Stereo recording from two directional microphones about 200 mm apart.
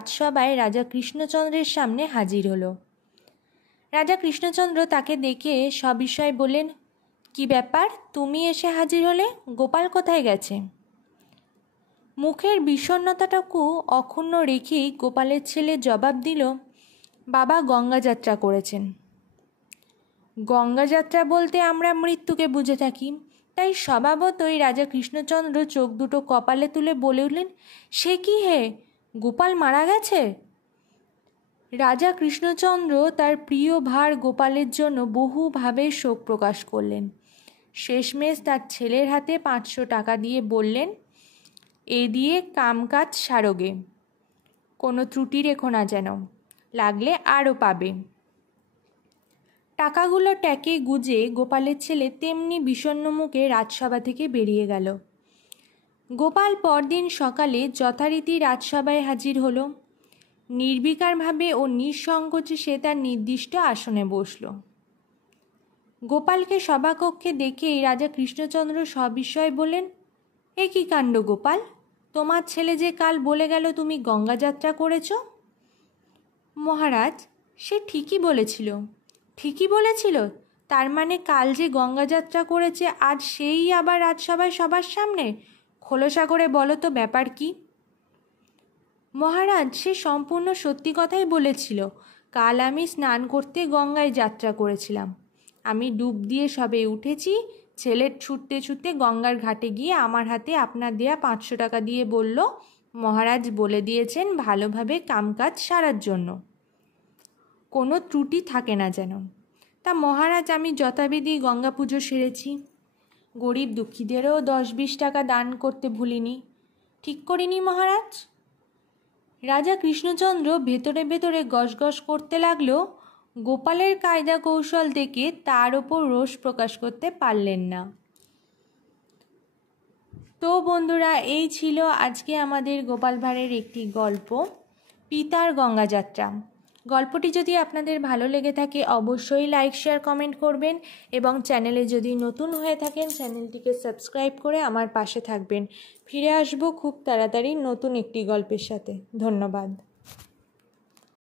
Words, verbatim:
সবাই রাজা কৃষ্ণচন্দ্রের সামনে হাজির হলো। রাজা কৃষ্ণচন্দ্র তাকে দেখে সবিষয়ে বললেন, কি ব্যাপার, তুমি এসে হাজির হলে? গোপাল কোথায় গেছে? মুখের বিষণ্ণতাটুকু অক্ষুণ্ণ রেখেই গোপালের ছেলে জবাব দিল, বাবা গঙ্গা যাত্রা করেছেন। গঙ্গা যাত্রা বলতে আমরা মৃত্যুকে বুঝে থাকি, তাই স্বভাবতই রাজা কৃষ্ণচন্দ্র চোখ দুটো কপালে তুলে বলে উঠলেন, সে কি হে, গোপাল মারা গেছে? রাজা কৃষ্ণচন্দ্র তার প্রিয় ভার গোপালের জন্য বহুভাবে শোক প্রকাশ করলেন। শেষমেশ তার ছেলের হাতে পাঁচশো টাকা দিয়ে বললেন, এ দিয়ে কামকাজ সারোগে, কোনো ত্রুটি রেখো না যেন, লাগলে আরও পাবে। টাকাগুলো ট্যাকে গুজে গোপালের ছেলে তেমনি বিষণ্ণ মুখে রাজসভা থেকে বেরিয়ে গেল। গোপাল পরদিন সকালে যথারীতি রাজসভায় হাজির হলো। নির্বিকারভাবে ও নিঃসংকোচে সে তার নির্দিষ্ট আসনে বসল। গোপালকে সভাকক্ষে দেখেই রাজা কৃষ্ণচন্দ্র সবিষয়ে বললেন, এ কী কাণ্ড গোপাল, তোমার ছেলে যে কাল বলে গেল তুমি গঙ্গা যাত্রা করেছ। মহারাজ, সে ঠিকই বলেছিল। ঠিকই বলেছিল? তার মানে কাল যে গঙ্গা যাত্রা করেছে আজ সেই আবার রাজসভায় সবার সামনে? খোলসা করে বলো তো ব্যাপার কি? মহারাজ, সে সম্পূর্ণ সত্যি কথাই বলেছিল। কাল আমি স্নান করতে গঙ্গায় যাত্রা করেছিলাম। আমি ডুব দিয়ে সবে উঠেছি, ছেলে ছুটতে ছুটতে গঙ্গার ঘাটে গিয়ে আমার হাতে আপনার দেয়া পাঁচশো টাকা দিয়ে বলল, মহারাজ বলে দিয়েছেন ভালোভাবে কামকাজ সারার জন্য, কোনো ত্রুটি থাকে না যেন। তা মহারাজ, আমি যথাবিধি গঙ্গা পুজো সেরেছি, গরিব দুঃখীদেরও দশ বিশ টাকা দান করতে ভুলিনি। ঠিক করিনি মহারাজ? রাজা কৃষ্ণচন্দ্র ভেতরে ভেতরে গসগস করতে লাগলো। গোপালের কায়দা কৌশল দেখে তার ওপর রোষ প্রকাশ করতে পারলেন না। তো বন্ধুরা, এই ছিল আজকে আমাদের গোপাল ভাঁড়ের একটি গল্প, পিতার গঙ্গা যাত্রা। গল্পটি যদি আপনাদের ভালো লেগে থাকে অবশ্যই লাইক শেয়ার কমেন্ট করবেন এবং চ্যানেলে যদি নতুন হয়ে থাকেন চ্যানেলটিকে সাবস্ক্রাইব করে আমার পাশে থাকবেন। ফিরে আসবো খুব তাড়াতাড়ি নতুন একটি গল্পের সাথে। ধন্যবাদ।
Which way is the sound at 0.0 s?
40° left (ahead or behind).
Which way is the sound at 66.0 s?
40° left (ahead or behind).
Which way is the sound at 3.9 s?
40° left (ahead or behind).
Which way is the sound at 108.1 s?
40° left (ahead or behind).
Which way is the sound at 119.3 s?
35° left (ahead or behind).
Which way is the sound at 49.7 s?
40° left (ahead or behind).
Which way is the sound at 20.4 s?
45° left (ahead or behind).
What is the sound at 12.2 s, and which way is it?
Speech, 40° left (ahead or behind).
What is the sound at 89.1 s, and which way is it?
A woman's voice, 40° left (ahead or behind).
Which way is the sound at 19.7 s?
45° left (ahead or behind).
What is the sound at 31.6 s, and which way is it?
A woman's voice, 45° left (ahead or behind).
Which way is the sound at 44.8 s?
45° left (ahead or behind).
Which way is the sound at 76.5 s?
35° left (ahead or behind).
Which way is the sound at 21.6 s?
45° left (ahead or behind).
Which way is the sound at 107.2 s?
40° left (ahead or behind).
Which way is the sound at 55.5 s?
40° left (ahead or behind).